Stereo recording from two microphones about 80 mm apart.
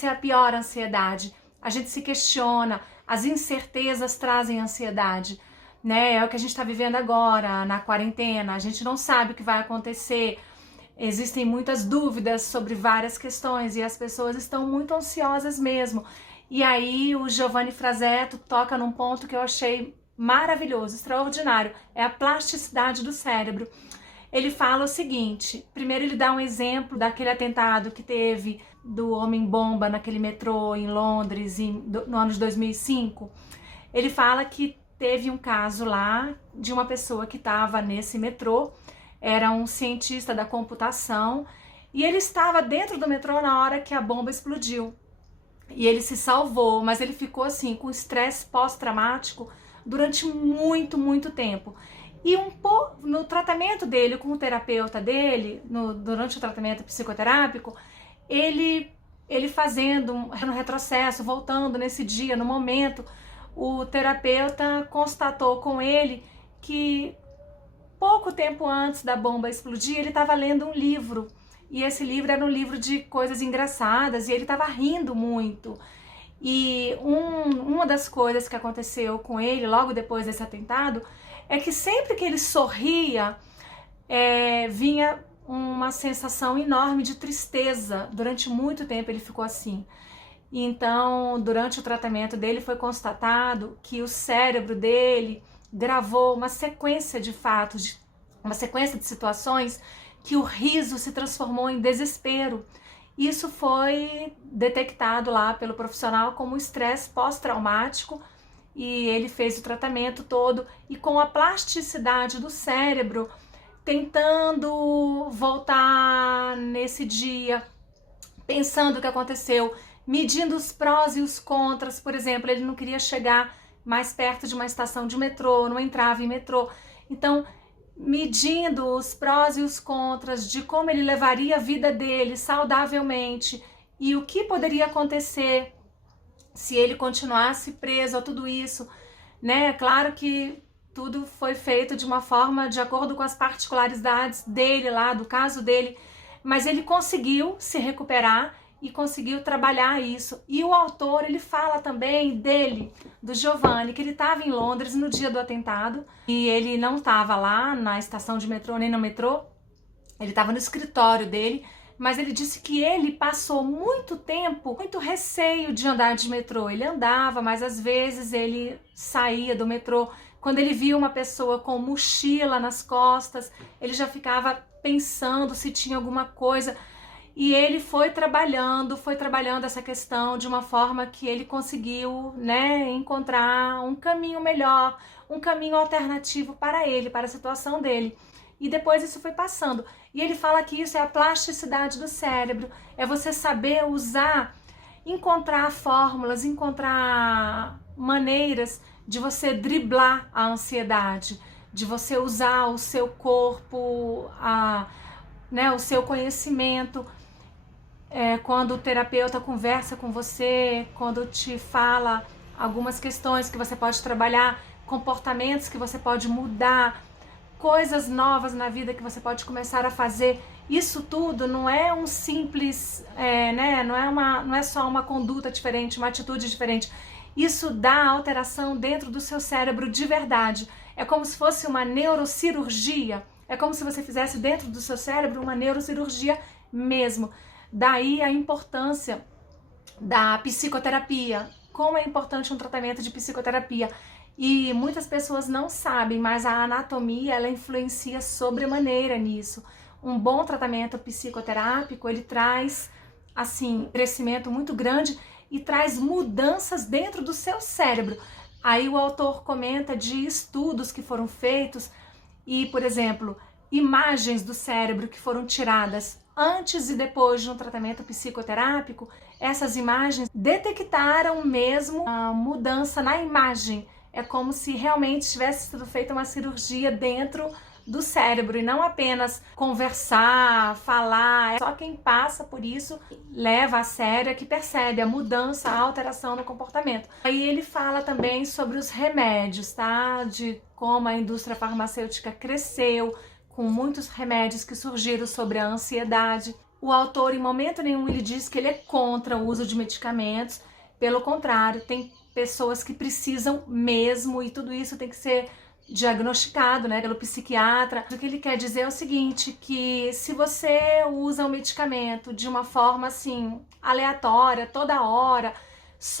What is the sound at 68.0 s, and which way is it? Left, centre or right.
Speech, left.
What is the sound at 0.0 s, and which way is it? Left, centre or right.
A woman's voice, left.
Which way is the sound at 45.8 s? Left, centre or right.
Left.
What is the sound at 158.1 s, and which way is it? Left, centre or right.
A woman's voice, left.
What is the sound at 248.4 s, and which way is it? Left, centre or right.
A woman's voice, left.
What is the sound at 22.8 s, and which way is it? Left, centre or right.
A woman's voice, left.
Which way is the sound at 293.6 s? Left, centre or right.
Left.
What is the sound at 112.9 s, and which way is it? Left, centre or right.
Speech, left.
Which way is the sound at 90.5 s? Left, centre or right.
Left.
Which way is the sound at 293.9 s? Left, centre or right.
Left.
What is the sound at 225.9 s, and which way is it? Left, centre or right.
A woman's voice, left.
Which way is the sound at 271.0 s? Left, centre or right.
Left.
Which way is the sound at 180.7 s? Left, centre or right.
Left.